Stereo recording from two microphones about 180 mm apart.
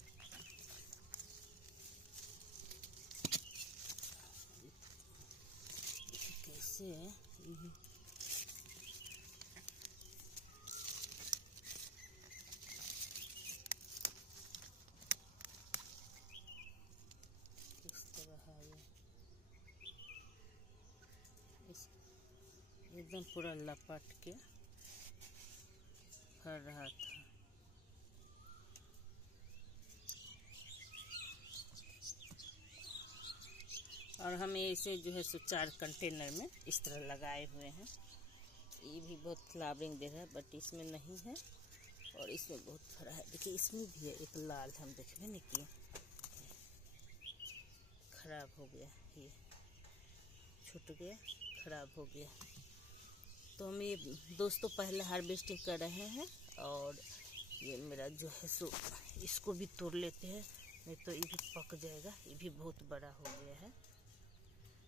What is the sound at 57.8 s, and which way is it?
Speech, 10° left (ahead or behind).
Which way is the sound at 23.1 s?
10° left (ahead or behind).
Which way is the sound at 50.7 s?
5° right (ahead or behind).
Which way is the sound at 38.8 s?
20° left (ahead or behind).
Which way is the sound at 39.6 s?
5° left (ahead or behind).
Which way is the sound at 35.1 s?
30° left (ahead or behind).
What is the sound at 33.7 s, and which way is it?
Bird, 10° left (ahead or behind).